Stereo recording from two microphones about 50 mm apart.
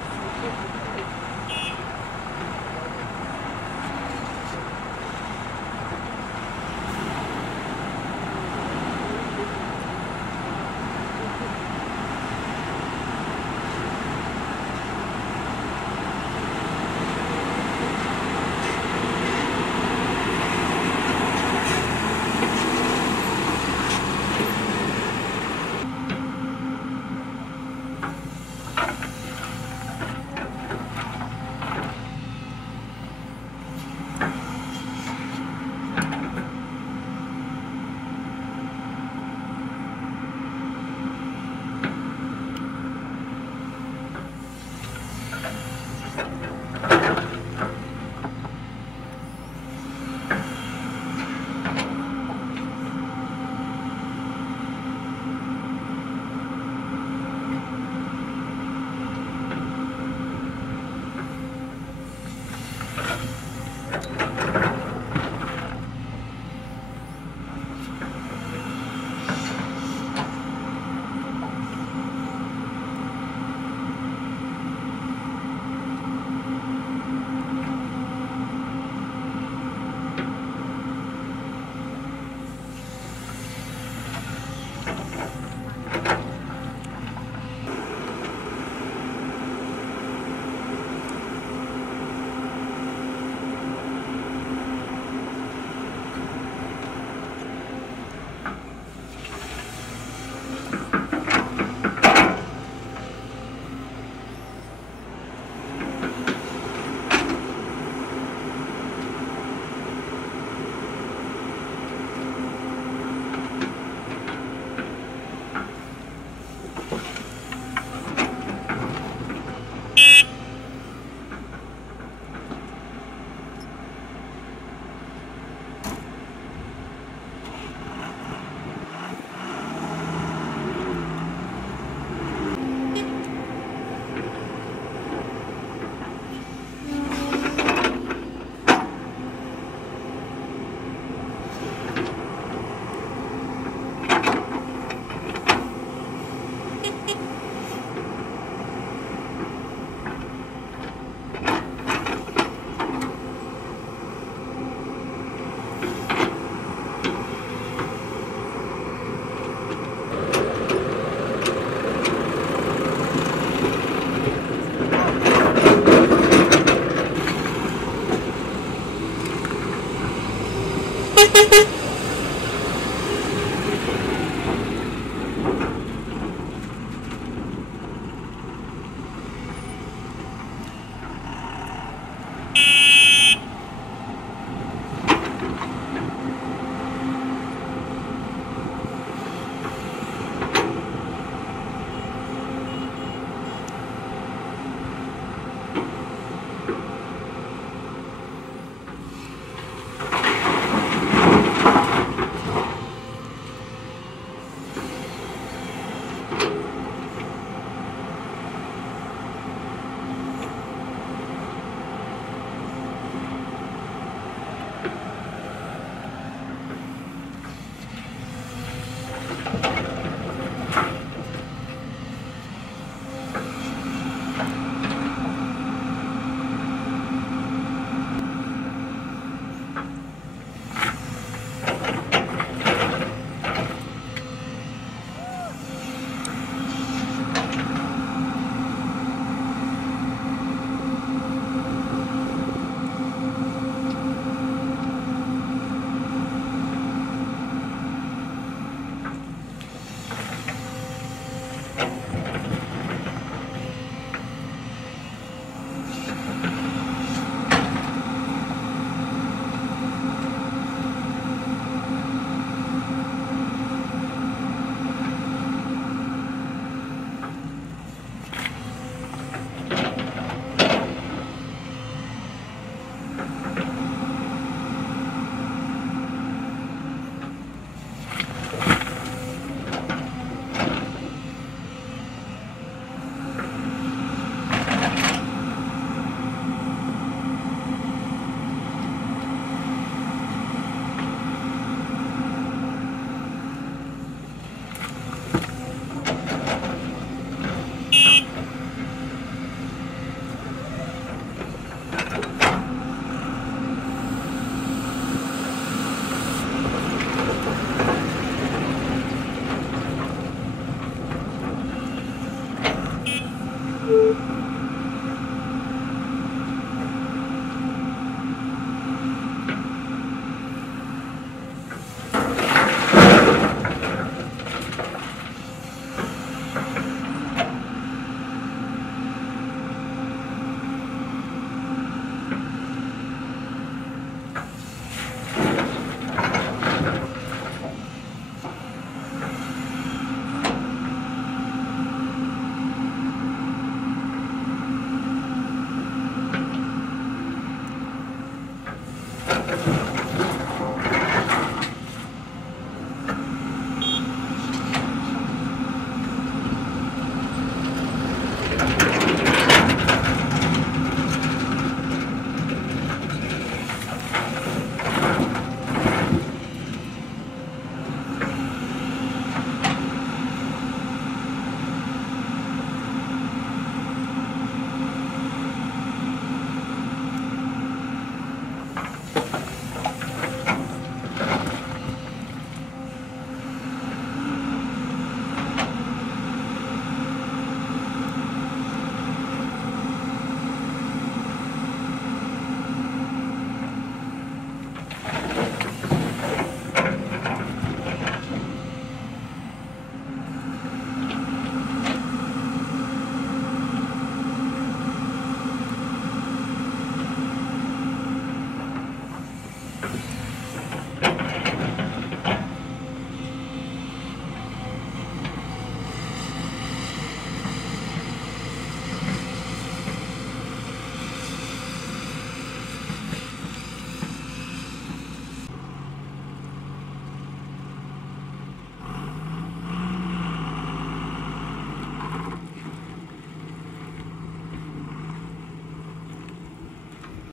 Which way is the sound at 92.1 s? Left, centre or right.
Left.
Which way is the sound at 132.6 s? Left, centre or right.
Left.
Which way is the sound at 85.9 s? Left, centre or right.
Left.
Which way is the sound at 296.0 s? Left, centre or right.
Left.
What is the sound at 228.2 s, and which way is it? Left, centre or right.
Vehicle, left.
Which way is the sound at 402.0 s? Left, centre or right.
Left.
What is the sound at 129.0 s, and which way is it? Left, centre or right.
Vehicle, left.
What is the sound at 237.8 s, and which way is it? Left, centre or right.
Vehicle, left.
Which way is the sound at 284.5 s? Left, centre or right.
Right.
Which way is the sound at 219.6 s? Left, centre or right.
Left.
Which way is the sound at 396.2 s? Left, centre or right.
Left.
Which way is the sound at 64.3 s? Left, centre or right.
Left.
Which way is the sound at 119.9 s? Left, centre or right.
Centre.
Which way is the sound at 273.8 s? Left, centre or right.
Left.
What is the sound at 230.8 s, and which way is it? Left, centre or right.
Vehicle, left.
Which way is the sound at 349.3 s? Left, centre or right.
Left.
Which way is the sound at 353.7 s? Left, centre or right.
Left.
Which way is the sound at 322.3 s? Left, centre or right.
Left.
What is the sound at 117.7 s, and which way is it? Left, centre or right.
Printer, left.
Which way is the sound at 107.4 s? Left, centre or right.
Left.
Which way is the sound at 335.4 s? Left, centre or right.
Left.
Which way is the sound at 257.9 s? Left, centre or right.
Left.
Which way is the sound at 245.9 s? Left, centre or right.
Left.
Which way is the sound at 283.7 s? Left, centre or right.
Left.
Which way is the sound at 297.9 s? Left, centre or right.
Left.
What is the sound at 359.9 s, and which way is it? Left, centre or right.
Vehicle, left.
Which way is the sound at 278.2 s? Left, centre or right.
Left.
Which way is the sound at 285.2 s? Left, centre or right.
Left.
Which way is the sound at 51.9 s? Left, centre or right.
Centre.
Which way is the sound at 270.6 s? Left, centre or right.
Left.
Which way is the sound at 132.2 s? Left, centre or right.
Left.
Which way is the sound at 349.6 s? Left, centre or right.
Left.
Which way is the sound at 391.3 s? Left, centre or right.
Left.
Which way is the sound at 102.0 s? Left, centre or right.
Left.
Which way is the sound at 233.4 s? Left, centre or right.
Left.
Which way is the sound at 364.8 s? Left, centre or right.
Left.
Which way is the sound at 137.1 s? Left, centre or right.
Left.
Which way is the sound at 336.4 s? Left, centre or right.
Left.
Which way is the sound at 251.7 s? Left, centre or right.
Left.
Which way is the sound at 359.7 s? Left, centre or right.
Left.